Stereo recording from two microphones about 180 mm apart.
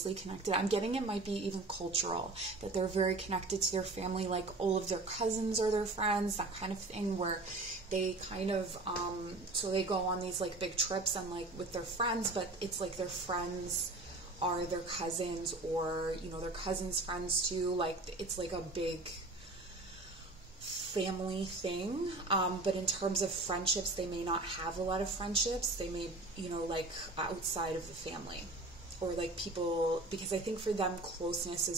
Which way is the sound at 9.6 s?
30° right (ahead or behind).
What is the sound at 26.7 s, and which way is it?
A woman's voice, 25° right (ahead or behind).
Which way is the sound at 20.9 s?
30° right (ahead or behind).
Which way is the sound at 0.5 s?
35° right (ahead or behind).